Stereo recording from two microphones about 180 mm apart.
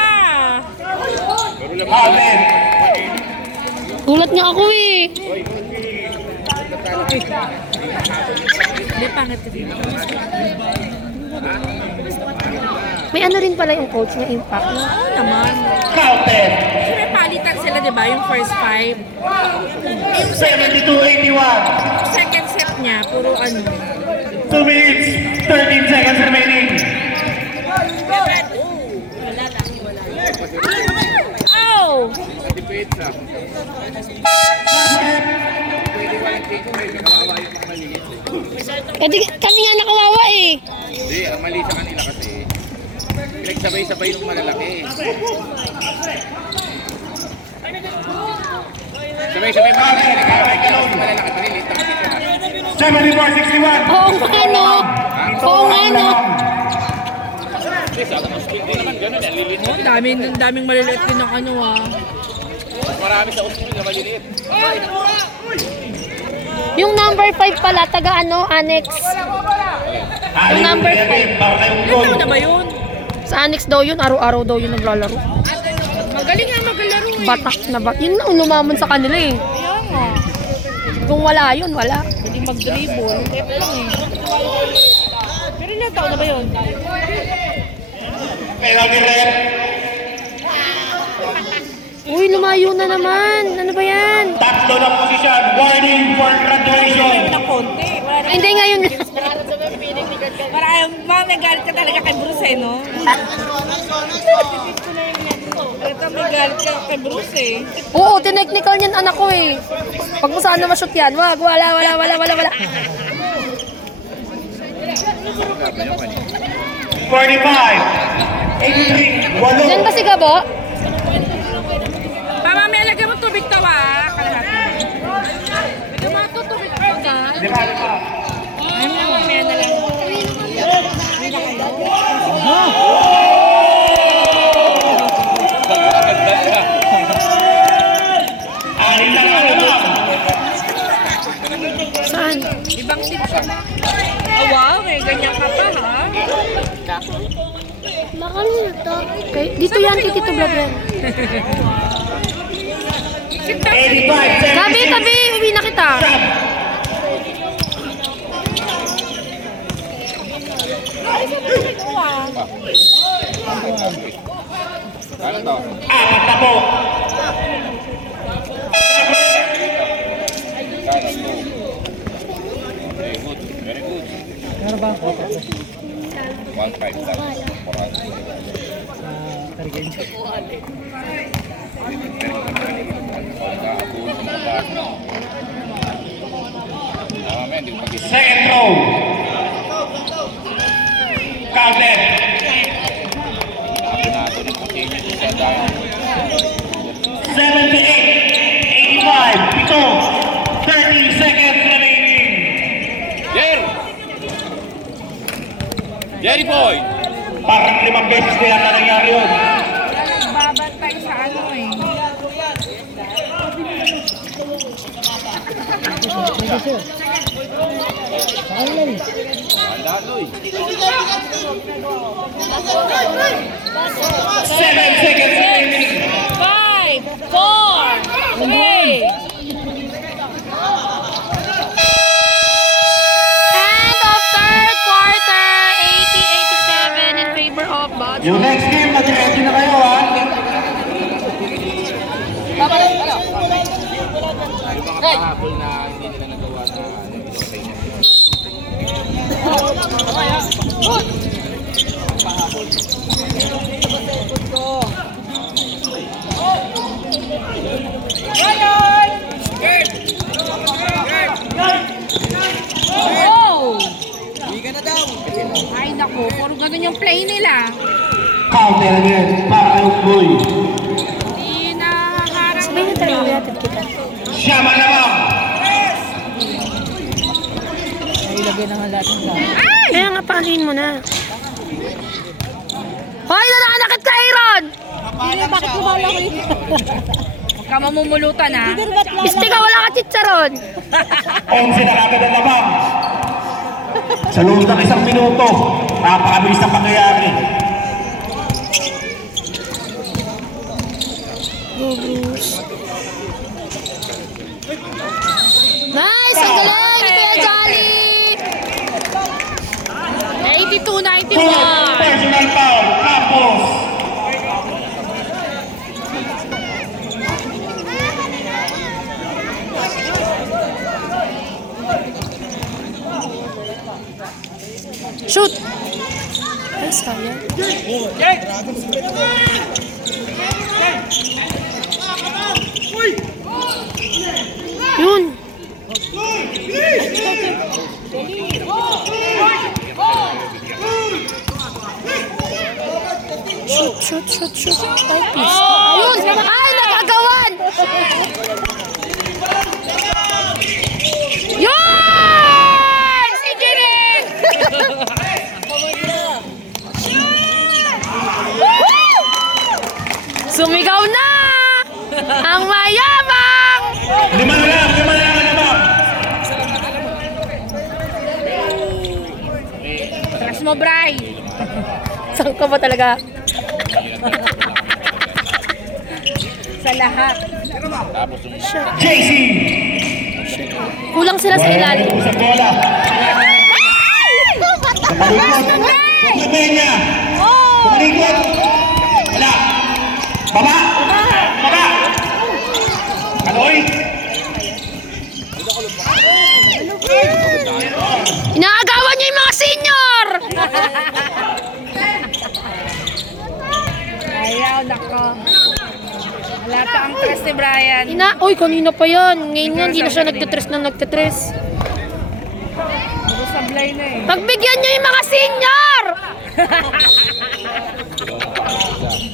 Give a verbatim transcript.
Gulat nga ako eh. May ano rin pala yung coach na Impact. Oo no? Naman. May palitan sila diba yung first five. Yung seventy-two eighty-one. Second set niya, puro ano. two minutes, thirteen seconds remaining. Oh! Kasi, kasi nga nakawawa eh. Hindi, ang mali sa kanila kasi pinagsabay-sabay yung malalaki. Sabay-sabay malalaki yung malalaki. Malilit na kasi ito. seventy-four sixty-one. Oo nga no. Oo nga no. Ang daming, daming maliliit din ng ano ah. Marami sa hospital na maliliit. Yung number five pala, taga ano, annex. Yung number five. Ano na ba yun? Sa annex daw yun, araw-araw daw yun naglalaro. Magaling nga maglalaro eh. Batak na batak. Yun na umamon sa kanila eh. Ayan nga. Kung wala yun, wala. Hindi mag-dribble. Ito lang eh. Pero ilang taon na ba yun? Uy, lumayo na naman. Ano ba yan? Tatlo na posisyon. Warning for graduation. Wala na konti. Hindi ngayon. Parang may galit ka talaga kay Bruce eh, no? Tipid ko na yung net ko. Ito may galit ka kay Bruce eh. Oo, tinechnical niyan anak ko eh. Pag mo sana ma-shoot yan, wag, wala, wala, wala, wala, wala. forty-five. eighty-three. Diyan ba si Gabo? Mama, may alagay mo tubig tawa. Kalahati. Bigyan mo ito tubig tawa ka. Ay, mamaya na lang. May na kayo. Saan? Ibang tip siya. Oh, wow, may ganyan ka pa ha? Bakal na to. Okay. Dito yan, Tito Vlogren. Tabi, tabi, uwi na kita. Ay, sabi na ito ah. Ano to? Apat na po. Very good, very good. Ano ba? one five five. Second row. Counted. seventy-eight eighty-five. Pito. thirty seconds remaining. Jerry. Jerry boy. Parang limang beses na yata nangyari yun. Babantay sa ano eh. Seven seconds. Five, four, three. End of third quarter. eighty eighty-seven in favor of Bats. Yung next game, mag-ready na kayo ha. Yung mga kahapon na hindi nila nagawa na nilagay niya. Oh! Ay naku, puro ganun yung play nila. Counter again, para yung boy. Hindi nakaharap nito. Siyama naman! Ilagay naman lahat ng lahat. Kaya nga pangin mo na. Hoy, nananakit ka, Aaron! Bakit lumala ko ito? Huwag ka mamumulutan, ha? Isti ka, wala ka chicharon. Onse na kagad ang labang. Sa loob ng isang minuto, napakabilis ang pangyayari. Go, Bruce. Nice! Ang galing! Kuya Jolly! eighty-two ninety-one. Personal foul, Campos. Shoot! Ay, sayang. Yun! Shoot, shoot, shoot, shoot. Ay, please. Ayun! Ay, nagagawan! Yun! Si Jiring! Sumigaw na! Ang mayabang! Lima na lang! Lima na lang! Atras mo, Bray! Saan ka ba talaga? Sa lahat. J C! Kulang sila sa ilalim. Sa bola. Tumalikot. Tumalikot niya. Tumalikot. Wala. Baba. Baba. Kaloy. Inaagawan niya yung mga senior. Ayaw, nako. Wala pa ang tres ni Brian. Ina, uy, kanina pa yan. Ngayon nga, hindi na siya nagtitres na nagtitres. Sablay na eh. Pagbigyan nyo yung mga senior!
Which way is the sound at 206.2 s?
40° right (ahead or behind).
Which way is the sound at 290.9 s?
60° left (ahead or behind).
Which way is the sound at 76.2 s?
70° left (ahead or behind).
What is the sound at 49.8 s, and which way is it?
A man's voice, 20° left (ahead or behind).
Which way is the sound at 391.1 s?
50° right (ahead or behind).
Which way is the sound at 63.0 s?
35° right (ahead or behind).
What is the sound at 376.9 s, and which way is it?
Speech, 70° left (ahead or behind).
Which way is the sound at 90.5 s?
40° right (ahead or behind).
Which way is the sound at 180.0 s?
55° right (ahead or behind).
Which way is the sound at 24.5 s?
15° right (ahead or behind).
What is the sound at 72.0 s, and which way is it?
Speech, 90° left.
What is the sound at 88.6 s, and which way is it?
A man's voice, 40° left (ahead or behind).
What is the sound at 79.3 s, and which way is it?
Basketball bounce, 45° left (ahead or behind).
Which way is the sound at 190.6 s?
45° left (ahead or behind).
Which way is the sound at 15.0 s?
75° left (ahead or behind).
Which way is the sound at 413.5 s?
45° left (ahead or behind).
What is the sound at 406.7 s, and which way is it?
Chatter, 55° left (ahead or behind).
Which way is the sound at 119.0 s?
40° right (ahead or behind).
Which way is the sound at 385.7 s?
65° left (ahead or behind).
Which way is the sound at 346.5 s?
15° right (ahead or behind).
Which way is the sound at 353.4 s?
50° left (ahead or behind).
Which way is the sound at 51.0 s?
65° right (ahead or behind).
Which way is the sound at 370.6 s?
60° left (ahead or behind).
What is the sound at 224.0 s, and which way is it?
Speech, 40° left (ahead or behind).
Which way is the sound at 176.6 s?
45° right (ahead or behind).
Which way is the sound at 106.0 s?
40° left (ahead or behind).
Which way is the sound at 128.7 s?
55° right (ahead or behind).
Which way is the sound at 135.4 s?
45° left (ahead or behind).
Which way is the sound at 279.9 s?
5° left (ahead or behind).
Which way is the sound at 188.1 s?
45° left (ahead or behind).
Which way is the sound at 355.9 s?
35° left (ahead or behind).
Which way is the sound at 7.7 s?
45° left (ahead or behind).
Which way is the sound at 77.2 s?
5° left (ahead or behind).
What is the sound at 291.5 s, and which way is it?
A man's voice, 40° right (ahead or behind).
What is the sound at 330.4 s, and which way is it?
Speech, 30° left (ahead or behind).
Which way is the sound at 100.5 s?
35° left (ahead or behind).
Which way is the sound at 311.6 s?
30° left (ahead or behind).